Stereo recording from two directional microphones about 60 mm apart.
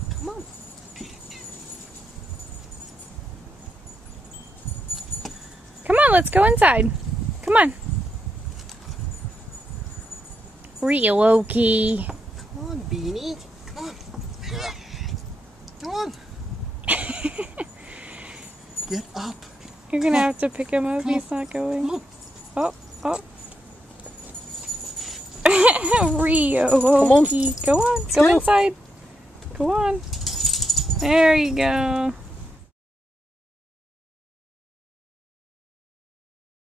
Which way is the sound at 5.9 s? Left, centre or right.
Right.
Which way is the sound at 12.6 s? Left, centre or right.
Centre.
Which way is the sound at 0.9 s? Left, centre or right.
Centre.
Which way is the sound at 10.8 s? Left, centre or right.
Right.